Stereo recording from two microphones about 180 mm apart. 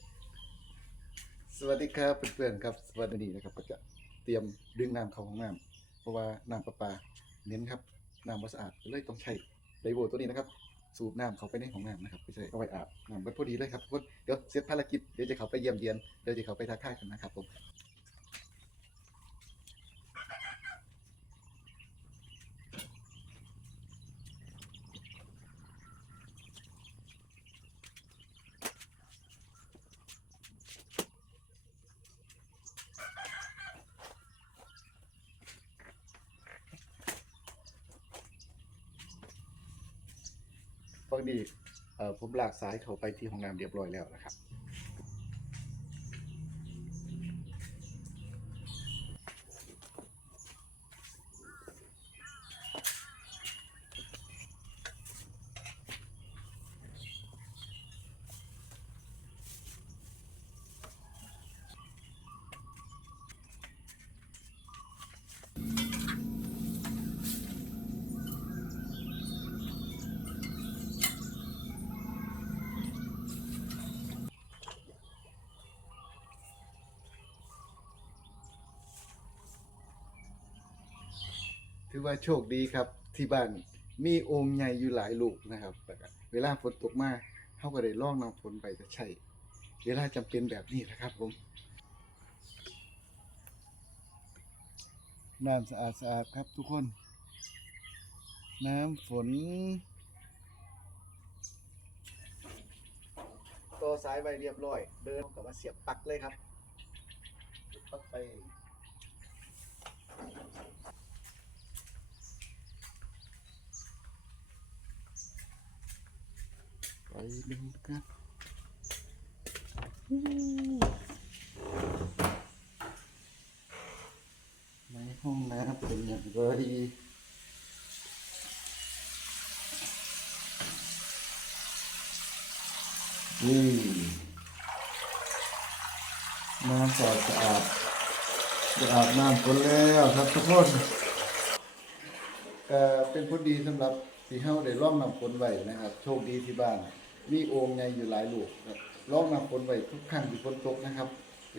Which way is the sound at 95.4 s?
45° right (ahead or behind).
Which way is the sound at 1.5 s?
15° left (ahead or behind).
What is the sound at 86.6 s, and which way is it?
Speech, 10° left (ahead or behind).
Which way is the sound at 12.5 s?
5° left (ahead or behind).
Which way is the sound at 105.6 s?
15° left (ahead or behind).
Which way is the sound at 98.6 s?
45° right (ahead or behind).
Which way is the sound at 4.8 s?
20° left (ahead or behind).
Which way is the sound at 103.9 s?
15° left (ahead or behind).